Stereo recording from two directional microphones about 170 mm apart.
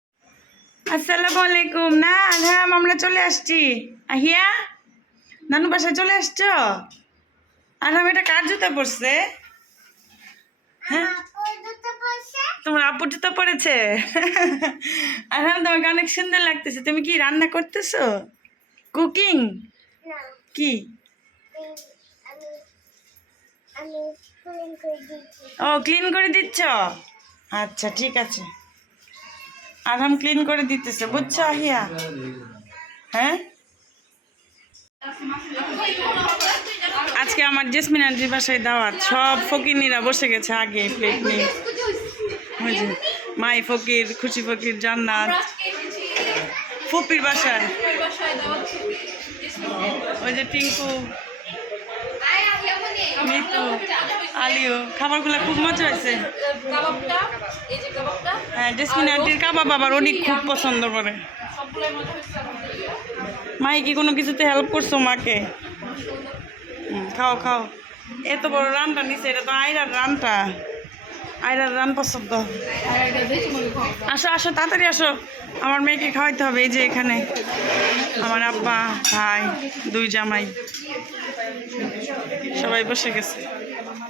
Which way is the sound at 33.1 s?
10° left (ahead or behind).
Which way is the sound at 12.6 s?
5° left (ahead or behind).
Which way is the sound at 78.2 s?
Centre (ahead or behind).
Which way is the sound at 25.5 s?
10° left (ahead or behind).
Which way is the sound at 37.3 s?
5° left (ahead or behind).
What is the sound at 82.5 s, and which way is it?
A man's voice, 5° left (ahead or behind).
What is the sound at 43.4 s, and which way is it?
Speech, 5° left (ahead or behind).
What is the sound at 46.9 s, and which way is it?
Speech, centre (ahead or behind).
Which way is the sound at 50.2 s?
5° right (ahead or behind).